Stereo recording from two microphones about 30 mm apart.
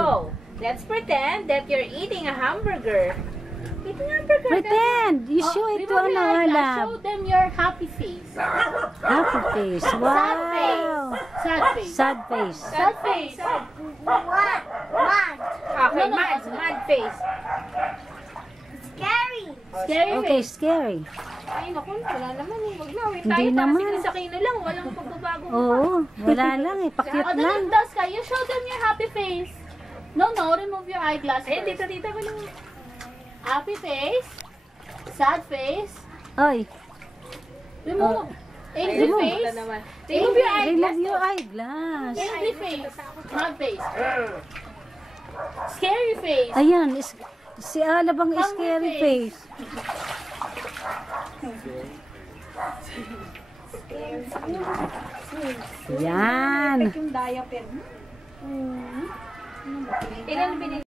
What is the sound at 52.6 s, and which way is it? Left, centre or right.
Bow-wow, centre.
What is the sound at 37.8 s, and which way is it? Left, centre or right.
A woman's voice, centre.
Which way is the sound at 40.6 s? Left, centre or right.
Centre.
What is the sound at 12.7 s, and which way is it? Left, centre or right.
A child's voice, centre.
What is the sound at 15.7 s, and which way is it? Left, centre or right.
Speech, centre.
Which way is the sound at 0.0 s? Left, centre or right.
Centre.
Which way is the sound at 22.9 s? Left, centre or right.
Centre.